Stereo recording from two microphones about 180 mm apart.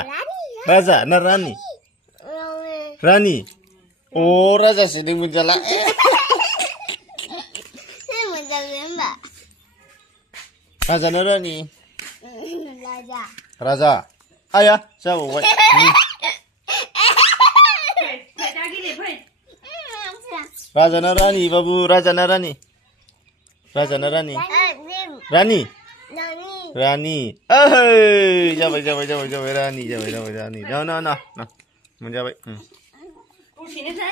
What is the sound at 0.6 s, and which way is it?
Speech, 40° left (ahead or behind).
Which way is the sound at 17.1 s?
35° left (ahead or behind).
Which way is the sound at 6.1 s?
15° left (ahead or behind).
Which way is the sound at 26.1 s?
30° left (ahead or behind).